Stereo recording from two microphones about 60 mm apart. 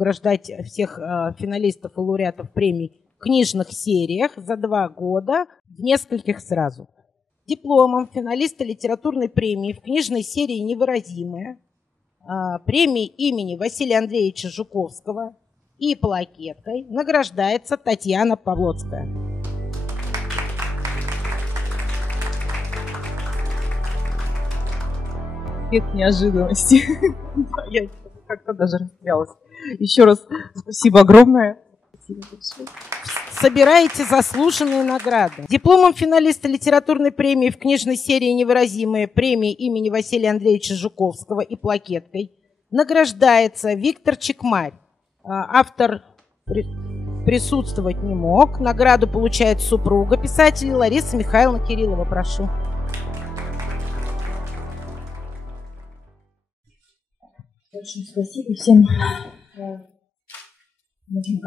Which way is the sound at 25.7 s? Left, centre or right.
Centre.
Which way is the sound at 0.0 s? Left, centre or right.
Centre.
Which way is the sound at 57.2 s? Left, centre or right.
Centre.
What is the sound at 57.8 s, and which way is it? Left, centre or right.
A man's voice, centre.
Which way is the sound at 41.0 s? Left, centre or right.
Centre.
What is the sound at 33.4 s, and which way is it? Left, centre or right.
Speech, centre.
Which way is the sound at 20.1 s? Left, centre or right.
Right.